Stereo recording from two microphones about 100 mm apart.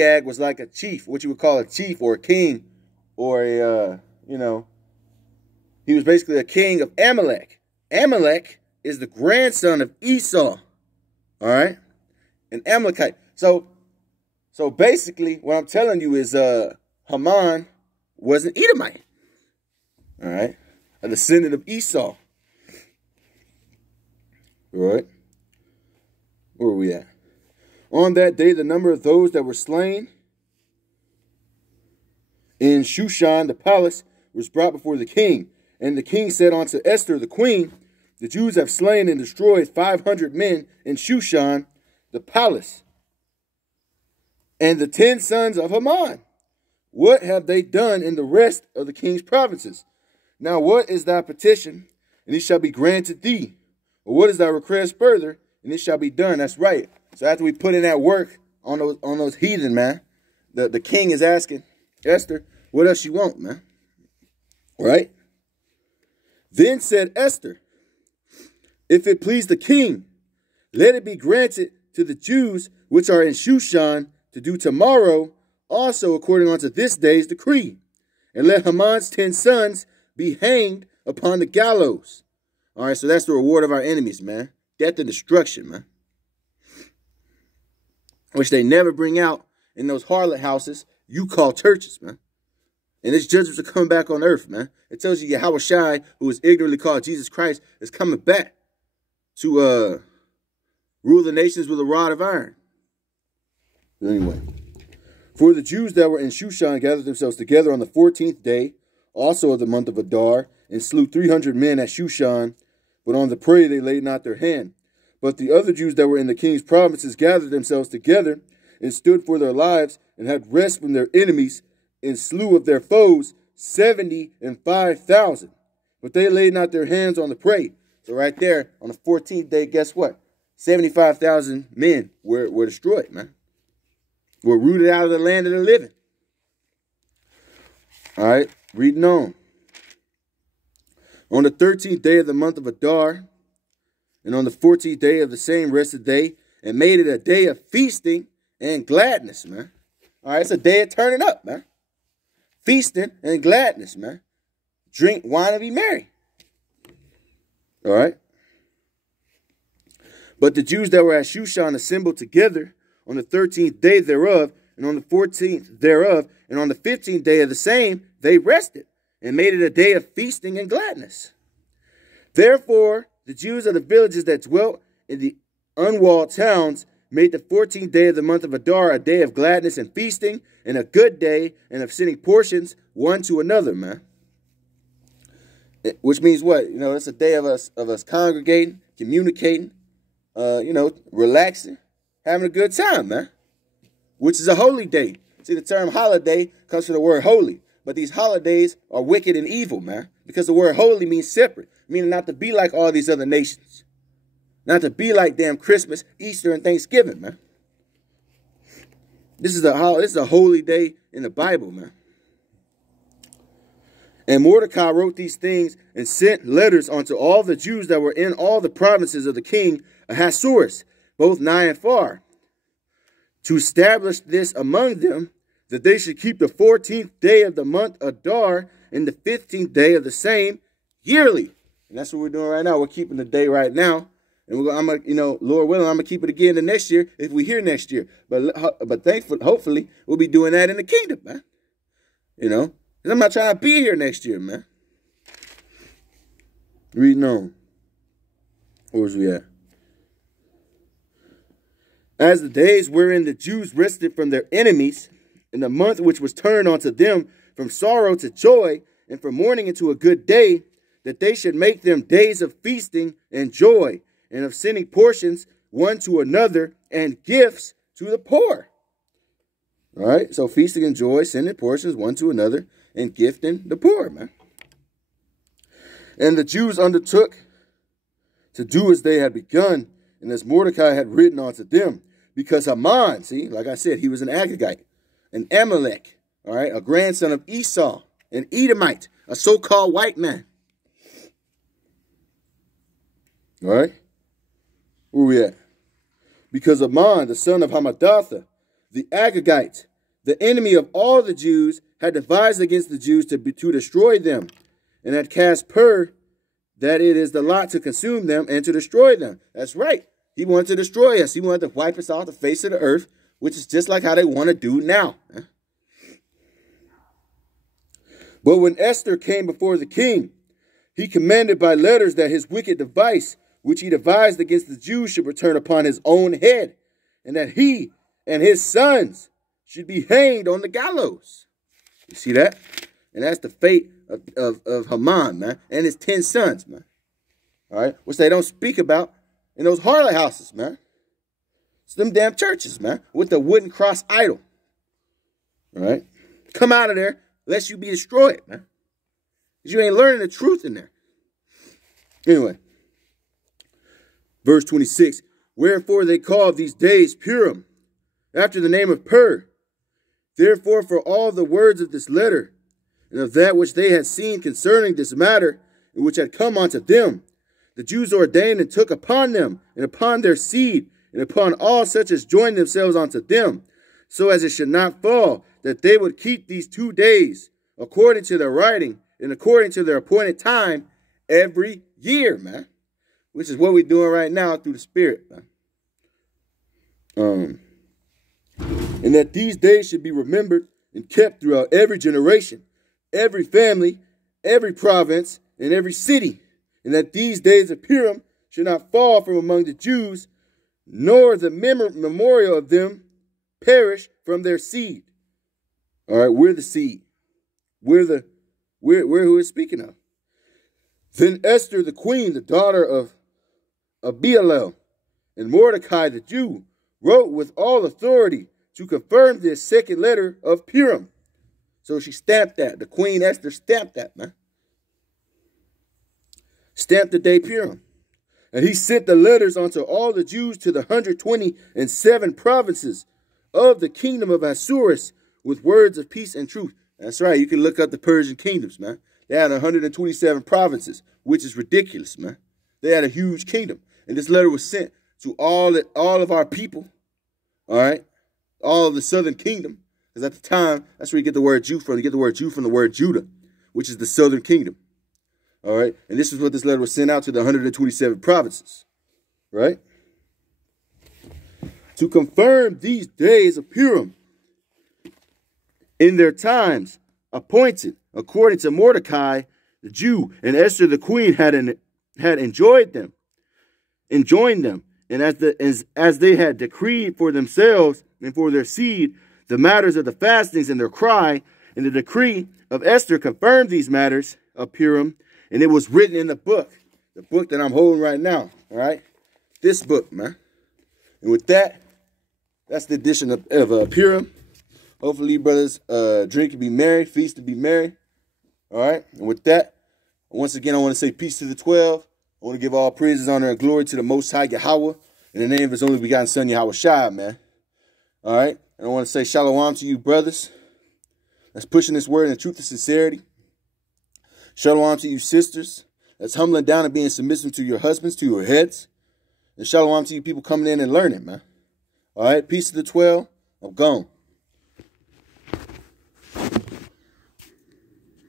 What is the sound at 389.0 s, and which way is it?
Speech, 30° right (ahead or behind).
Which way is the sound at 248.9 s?
30° right (ahead or behind).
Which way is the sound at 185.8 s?
35° right (ahead or behind).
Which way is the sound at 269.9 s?
30° right (ahead or behind).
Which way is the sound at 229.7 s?
30° right (ahead or behind).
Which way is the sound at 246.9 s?
30° right (ahead or behind).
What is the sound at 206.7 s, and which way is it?
A man's voice, 35° right (ahead or behind).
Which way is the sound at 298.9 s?
30° right (ahead or behind).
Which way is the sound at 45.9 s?
25° right (ahead or behind).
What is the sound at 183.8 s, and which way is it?
Speech, 30° right (ahead or behind).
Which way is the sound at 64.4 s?
30° right (ahead or behind).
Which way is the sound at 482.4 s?
25° right (ahead or behind).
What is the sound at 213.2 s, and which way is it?
Typing, 30° right (ahead or behind).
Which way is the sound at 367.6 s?
30° right (ahead or behind).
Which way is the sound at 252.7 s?
25° right (ahead or behind).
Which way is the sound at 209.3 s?
30° right (ahead or behind).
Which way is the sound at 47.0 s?
25° right (ahead or behind).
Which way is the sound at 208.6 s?
30° right (ahead or behind).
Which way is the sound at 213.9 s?
30° right (ahead or behind).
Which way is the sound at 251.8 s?
30° right (ahead or behind).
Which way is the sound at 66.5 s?
35° right (ahead or behind).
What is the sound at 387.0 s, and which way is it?
Speech, 30° right (ahead or behind).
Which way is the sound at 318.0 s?
30° right (ahead or behind).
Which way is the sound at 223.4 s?
25° right (ahead or behind).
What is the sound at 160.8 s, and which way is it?
Speech, 30° right (ahead or behind).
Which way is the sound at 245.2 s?
25° right (ahead or behind).